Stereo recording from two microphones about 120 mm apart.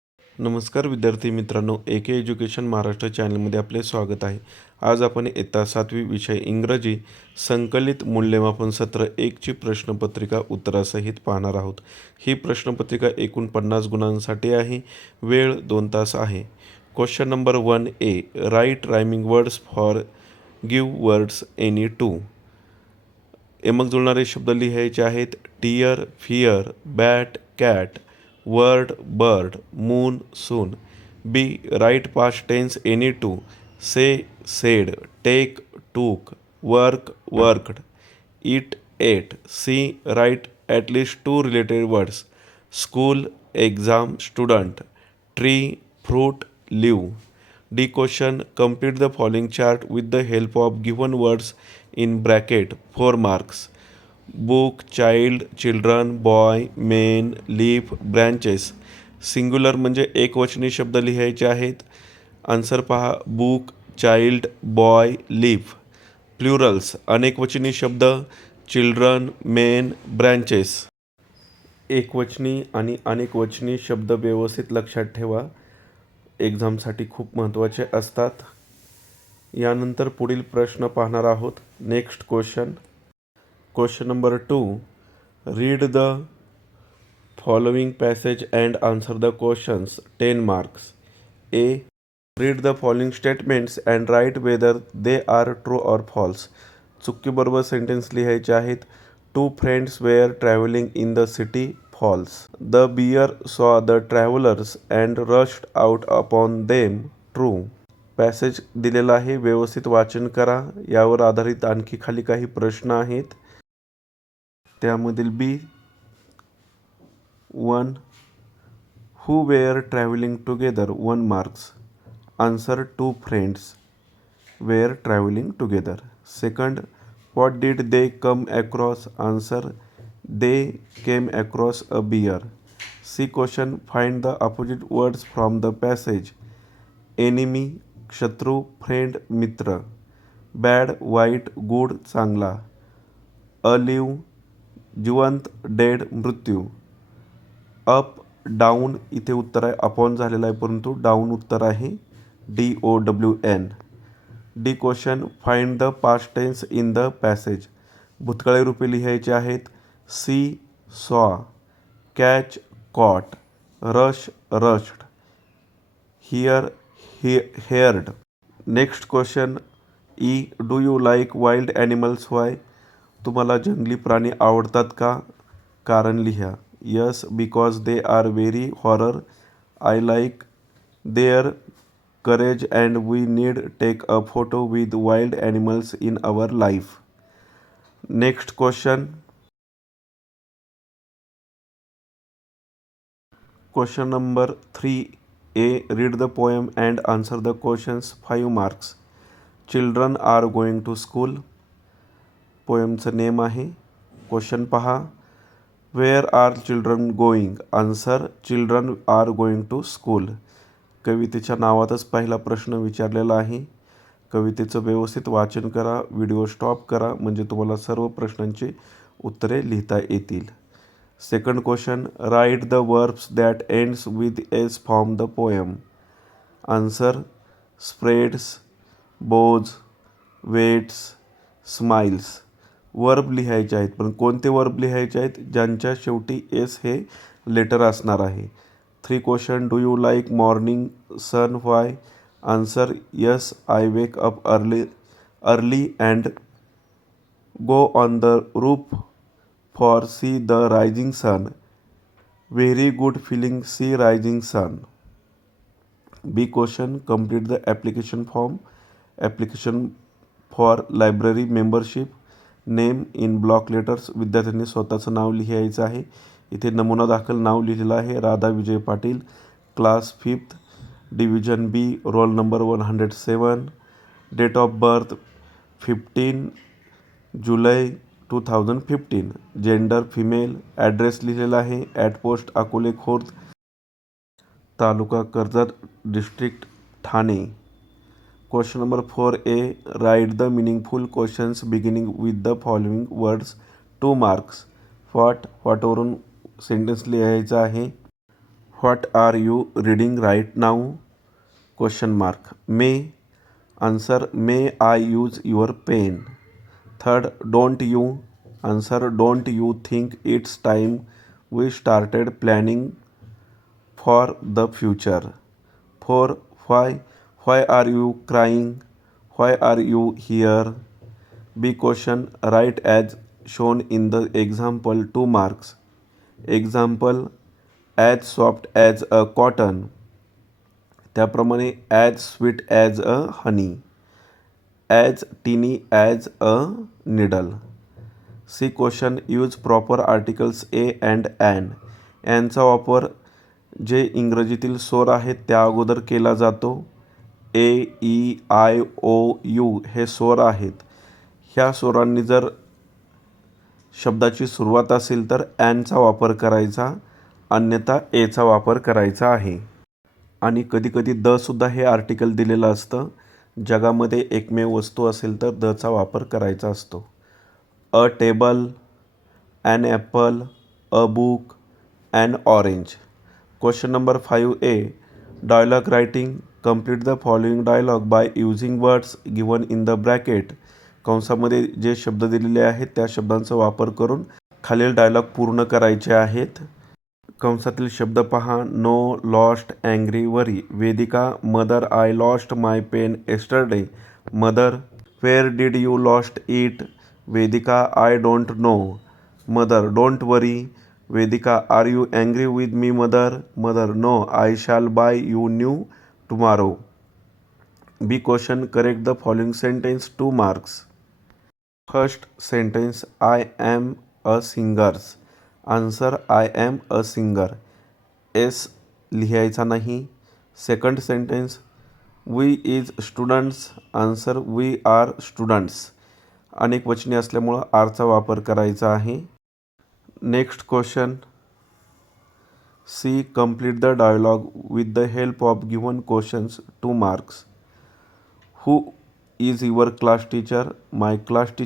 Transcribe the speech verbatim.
नमस्कार विद्यार्थी मित्रांनो, ए के एज्युकेशन महाराष्ट्र चॅनलमध्ये आपले स्वागत आहे। आज आपण इयत्ता सातवी विषय इंग्रजी संकलित मूल्यमापन सत्र एक ची प्रश्नपत्रिका उत्तरासहित पाहणार आहोत। ही प्रश्नपत्रिका एकूण पन्नास गुणांसाठी आहे। वेळ दोन तास आहे। Question number one A, write rhyming words for give words any two. यमक जुळणारे शब्द लिहायचे आहेत। Tier, fear, bat, cat, word, bird, moon, सून। बी, right past tense any two. से, सेड, टेक, टूक, work, worked, eat, eight. C, right at least two related words: school, exam, student, tree, fruit, leave. D question, complete the following chart with the help of given words in bracket, four marks: book, child, children, boy, man, leaf, branches. Singular म्हणजे एकवचनी शब्द लिहायचे आहेत। Answer पहा, book, child, boy, leaf. Plurals अनेकवचनी शब्द children, main, branches. एकवचनी आणि अनेकवचनी शब्द व्यवस्थित लक्षात ठेवा, एक्झामसाठी खूप महत्त्वाचे असतात। यानंतर पुढील प्रश्न पाहणार आहोत। Next question, question number two, read the following passage end answer the questions, ten marks. A, read the following statements end right whether they are true और फॉल्स। चुकी बरोबर सेंटेन्स लिहायचे आहेत। To friends were travelling in the city, false. The beer सॉ the travellers and rushed out upon them, true. Passage दिलेला आहे, व्यवस्थित वाचन करा। यावर आधारित आणखी खाली काही प्रश्न आहेत, त्यामधील बी one, who were travelling together, one marks. Answer, to friends were travelling together. Second, what did they come across, answer, they came across a beer. C question, find the opposite words from the passage. Enemy, शत्रू, friend, मित्र। Bad, वाईट, good, चांगला। अलिव, जिवंत, dead, मृत्यू। Up, down, इथे उत्तर आहे, upon झालेला आहे परंतु डाऊन उत्तर आहे, D O W N. D question, find the past tense in the passage. भूतकाळी रूपे लिहायचे आहेत। सी, सॉ, catch, cot, rush, rushed, here, हेअर्ड। Next question, E, do you like wild animals, Y. तुम्हाला जंगली प्राणी आवडतात का, कारण लिहा। Yes, because they are very horror. I like their courage and we need take a photo with wild animals in our life. Next question, question number three A, read the poem and answer the questions, five marks. Children R going to school, पोएमचं name आहे। Question पहा, where are children going, answer, children R going to school. कवितेच्या नावातच पहिला प्रश्न विचारलेला आहे। कवितेचं व्यवस्थित वाचन करा, व्हिडिओ स्टॉप करा, म्हणजे तुम्हाला सर्व प्रश्नांची उत्तरे लिहिता येतील। Second question, write the verbs that ends with S from the poem. Answer, spreads, Bhoj, weights, smiles. Verb लिहायचे आहेत, पण कोणते वर्ब लिहायचे आहेत? ज्यांच्या शेवटी एस हे लेटर असणार आहे. Three question. Do you like morning sun? Why? Answer yes, I wake up early early and go on the roof for see the rising sun. Very good feeling C rising sun. B question. Complete the application form. Application for library membership. Name in block letters. विद्यार्थ्यांनी स्वतःचं नाव लिहायचं आहे. इथे नमुना दाखल नाव लिहिलेलं आहे, Radha Vijay Patil. Class fifth, division B, roll number one hundred seven. Date of birth fifteen July two thousand fifteen. Gender female. Address लिहिलेला आहे, at post Akole खोर्द, taluka Karjat, district Thane. Question number four A. Write the meaningful questions beginning with the following words. Two marks. What, व्हॉटवरून sentence लिहायचं आहे. What R you reading right now? Question mark. May. Answer may I use your pen. Third. Don't you. Answer don't you think it's time we started planning for the future. Four. Why, why R you crying? Why R you here? B question. Write as shown in the example. two marks. Example, as soft as a cotton. त्याप्रमाणे as sweet as a honey. As teeny as a needle. C question. Use proper articles a and an. यांचा वापर जे इंग्रजीतील स्वर आहेत त्या अगोदर केला जातो. ए, ई, आय, ओ, यू हे स्वर आहेत. ह्या स्वरांनी जर शब्दाची सुरुवात असेल तर ॲनचा वापर करायचा, अन्यथा एचा वापर करायचा आहे. आणि कधीकधी दसुद्धा हे आर्टिकल दिलेलं असतं. जगामध्ये एकमेव वस्तू असेल तर दचा वापर करायचा असतो. अ table, and Apple, a book, and orange. Question number five A. Dialogue writing. Complete the following dialogue by using words given in the bracket. कंसामध्ये जे शब्द दिलेले आहेत त्या शब्दांचा वापर करून खालील डायलॉग पूर्ण करायचे आहेत. कंसातील शब्द पहा. No, lost, angry, worry. Vedika. Mother, I lost my pen yesterday. Mother. Where did you lost it? Vedika. I don't know. Mother. Don't worry. Vedika. R you angry with me mother? Mother. No, I shall bye you new tomorrow. B question. Correct the following sentence. Two marks. First sentence. I am a singers. Answer I am a singer. S लिहायचा नाही. Second sentence. We is students. Answer we R students. अनेक वचने असल्यामुळं आरचा वापर करायचा आहे. Next question. C. Complete the dialogue with the help of given questions. Two marks. Who is your class teacher? My class teacher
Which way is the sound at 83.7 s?
20° right (ahead or behind).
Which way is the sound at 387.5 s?
15° left (ahead or behind).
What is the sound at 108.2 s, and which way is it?
Speech, 25° left (ahead or behind).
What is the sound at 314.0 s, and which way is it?
Speech, 40° left (ahead or behind).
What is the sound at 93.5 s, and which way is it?
Speech, 30° left (ahead or behind).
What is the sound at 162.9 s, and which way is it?
Speech, 30° left (ahead or behind).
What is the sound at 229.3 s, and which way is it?
Speech, 10° left (ahead or behind).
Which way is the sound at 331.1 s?
30° left (ahead or behind).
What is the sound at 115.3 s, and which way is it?
Speech, 20° left (ahead or behind).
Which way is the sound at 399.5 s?
25° left (ahead or behind).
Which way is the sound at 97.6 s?
25° left (ahead or behind).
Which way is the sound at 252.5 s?
35° left (ahead or behind).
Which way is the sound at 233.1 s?
30° left (ahead or behind).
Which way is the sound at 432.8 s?
30° left (ahead or behind).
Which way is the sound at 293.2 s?
35° left (ahead or behind).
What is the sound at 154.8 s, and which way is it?
Speech, 30° left (ahead or behind).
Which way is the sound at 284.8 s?
25° left (ahead or behind).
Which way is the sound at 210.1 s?
15° left (ahead or behind).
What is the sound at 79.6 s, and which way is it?
Speech, 15° right (ahead or behind).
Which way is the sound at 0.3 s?
15° right (ahead or behind).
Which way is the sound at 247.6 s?
40° left (ahead or behind).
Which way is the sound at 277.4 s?
35° left (ahead or behind).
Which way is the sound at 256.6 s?
35° left (ahead or behind).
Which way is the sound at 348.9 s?
5° left (ahead or behind).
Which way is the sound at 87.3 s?
15° right (ahead or behind).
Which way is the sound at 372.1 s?
30° left (ahead or behind).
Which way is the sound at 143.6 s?
25° left (ahead or behind).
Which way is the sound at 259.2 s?
35° left (ahead or behind).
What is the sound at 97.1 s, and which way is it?
Speech, 25° left (ahead or behind).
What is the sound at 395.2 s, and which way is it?
Speech, 25° left (ahead or behind).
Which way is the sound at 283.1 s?
35° left (ahead or behind).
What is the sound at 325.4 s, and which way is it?
Speech, 30° left (ahead or behind).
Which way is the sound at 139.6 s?
30° left (ahead or behind).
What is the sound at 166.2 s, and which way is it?
Speech, 30° left (ahead or behind).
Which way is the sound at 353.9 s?
30° left (ahead or behind).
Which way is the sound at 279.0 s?
35° left (ahead or behind).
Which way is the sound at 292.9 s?
15° left (ahead or behind).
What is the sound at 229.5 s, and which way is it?
Speech, 35° left (ahead or behind).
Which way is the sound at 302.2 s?
35° left (ahead or behind).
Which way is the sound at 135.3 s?
5° left (ahead or behind).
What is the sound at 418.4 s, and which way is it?
Speech, 30° left (ahead or behind).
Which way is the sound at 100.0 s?
15° left (ahead or behind).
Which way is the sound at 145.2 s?
30° left (ahead or behind).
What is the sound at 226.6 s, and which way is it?
Speech, 30° left (ahead or behind).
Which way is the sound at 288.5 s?
30° left (ahead or behind).